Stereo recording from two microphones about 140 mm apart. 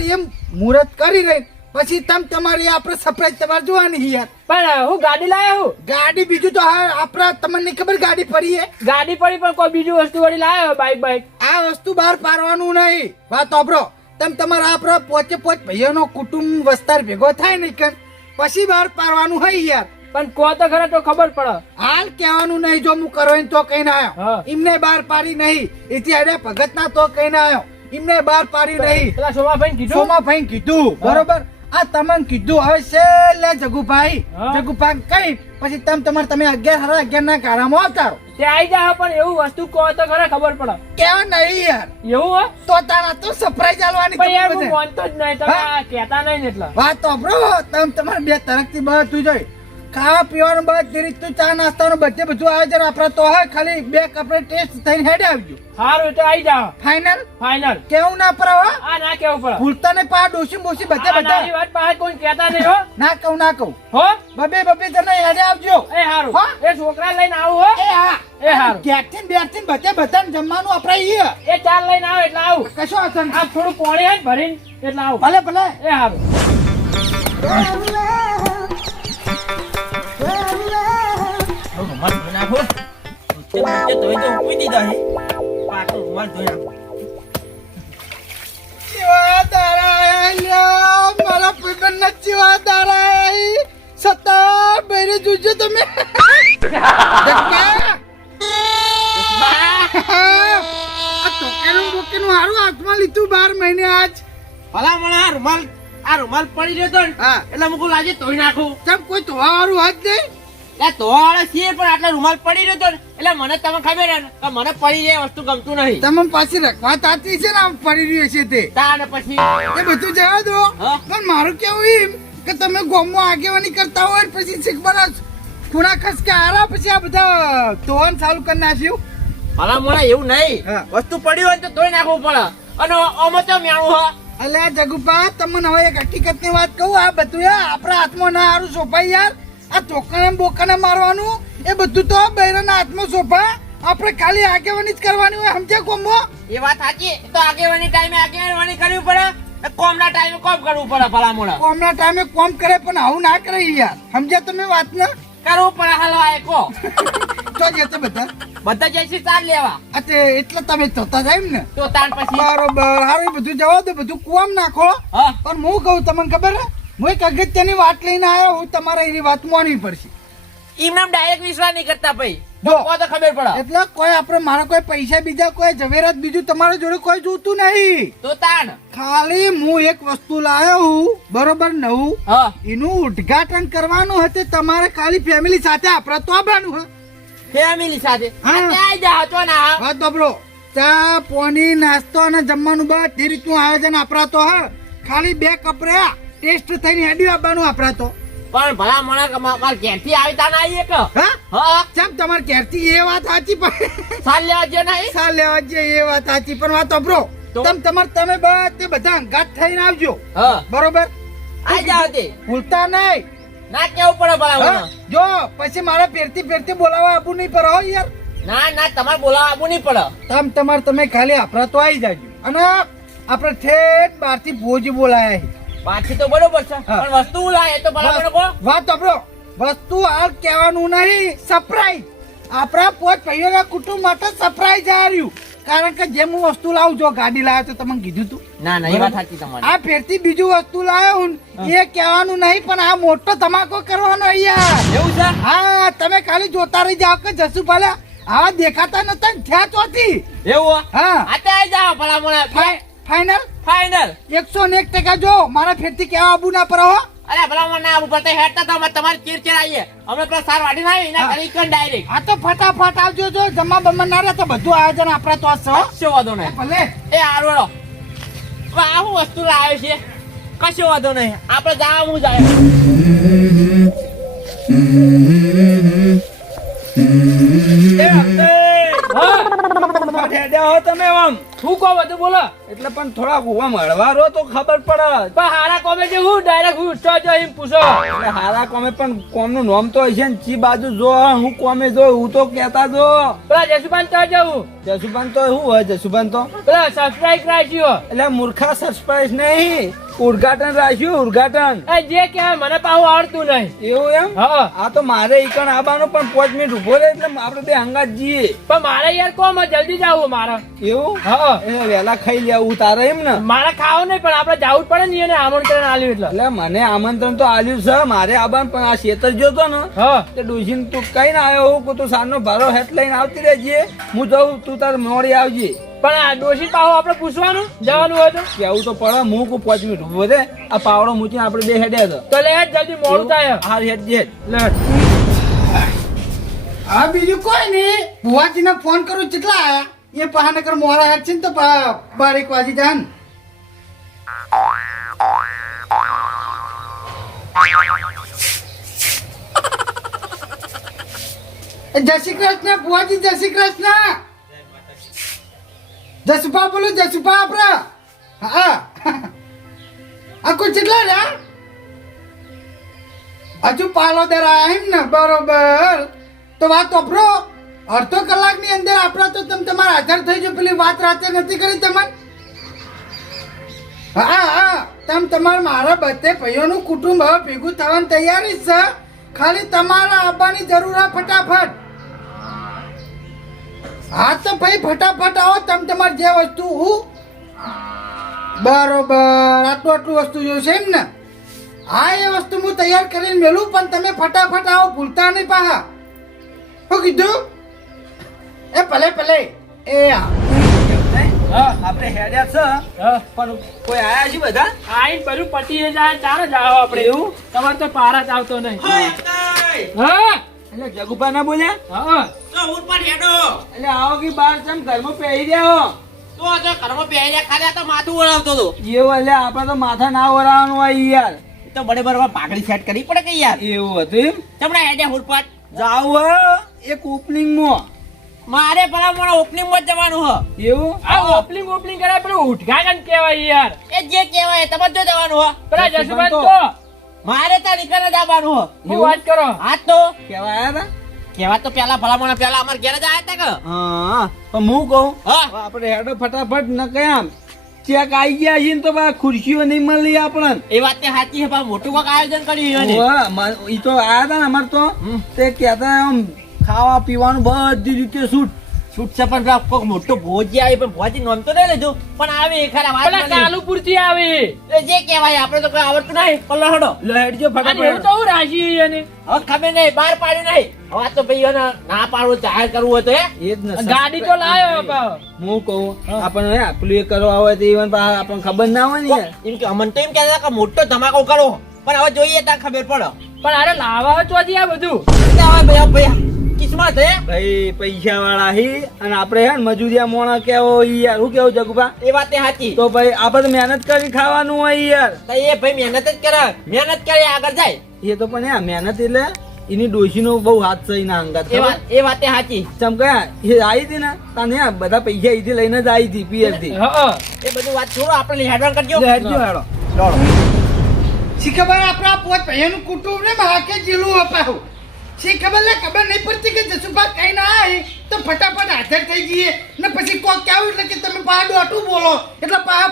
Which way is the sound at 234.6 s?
45° left (ahead or behind).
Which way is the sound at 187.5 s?
20° left (ahead or behind).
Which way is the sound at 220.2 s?
45° left (ahead or behind).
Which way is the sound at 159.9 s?
45° left (ahead or behind).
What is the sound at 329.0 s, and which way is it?
Speech, 45° left (ahead or behind).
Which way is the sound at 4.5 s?
20° left (ahead or behind).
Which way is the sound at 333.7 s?
50° left (ahead or behind).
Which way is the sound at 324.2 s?
35° left (ahead or behind).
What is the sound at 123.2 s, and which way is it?
Speech, 45° left (ahead or behind).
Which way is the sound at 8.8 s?
15° left (ahead or behind).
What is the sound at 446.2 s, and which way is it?
Speech, 15° left (ahead or behind).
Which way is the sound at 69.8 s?
30° left (ahead or behind).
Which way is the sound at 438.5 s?
15° left (ahead or behind).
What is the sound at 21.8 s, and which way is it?
Speech, 45° left (ahead or behind).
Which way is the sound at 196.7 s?
60° left (ahead or behind).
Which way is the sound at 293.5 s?
15° left (ahead or behind).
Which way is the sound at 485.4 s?
20° left (ahead or behind).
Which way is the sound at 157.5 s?
45° left (ahead or behind).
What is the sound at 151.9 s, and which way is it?
A woman's voice, 55° left (ahead or behind).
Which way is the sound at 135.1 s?
50° left (ahead or behind).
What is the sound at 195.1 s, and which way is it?
Speech, 50° left (ahead or behind).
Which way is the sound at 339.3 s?
35° left (ahead or behind).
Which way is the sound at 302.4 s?
20° left (ahead or behind).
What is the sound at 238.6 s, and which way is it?
Speech, 15° left (ahead or behind).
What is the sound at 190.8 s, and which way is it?
Speech, 45° left (ahead or behind).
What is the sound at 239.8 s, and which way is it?
Speech, 45° left (ahead or behind).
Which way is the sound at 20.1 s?
20° left (ahead or behind).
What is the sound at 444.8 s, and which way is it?
Speech, 15° left (ahead or behind).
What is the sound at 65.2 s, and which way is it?
Speech, 40° left (ahead or behind).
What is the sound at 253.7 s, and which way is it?
Speech, 15° left (ahead or behind).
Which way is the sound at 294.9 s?
40° left (ahead or behind).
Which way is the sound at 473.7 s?
Centre (ahead or behind).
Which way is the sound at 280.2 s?
50° left (ahead or behind).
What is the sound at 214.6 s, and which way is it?
Speech, 40° left (ahead or behind).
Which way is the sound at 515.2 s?
65° left (ahead or behind).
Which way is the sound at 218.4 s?
25° left (ahead or behind).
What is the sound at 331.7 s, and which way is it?
Speech, 45° left (ahead or behind).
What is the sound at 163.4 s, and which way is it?
A woman's voice, 50° left (ahead or behind).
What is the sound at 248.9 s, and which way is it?
Speech, 40° left (ahead or behind).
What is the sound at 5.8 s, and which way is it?
Speech, 45° left (ahead or behind).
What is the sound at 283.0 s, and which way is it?
Speech, 45° left (ahead or behind).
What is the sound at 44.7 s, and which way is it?
A woman's voice, 20° left (ahead or behind).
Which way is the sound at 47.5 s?
35° left (ahead or behind).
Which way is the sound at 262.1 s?
50° left (ahead or behind).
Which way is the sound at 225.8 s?
25° left (ahead or behind).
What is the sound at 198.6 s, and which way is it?
Speech, 25° left (ahead or behind).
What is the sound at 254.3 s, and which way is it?
Speech, 40° left (ahead or behind).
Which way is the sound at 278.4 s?
60° left (ahead or behind).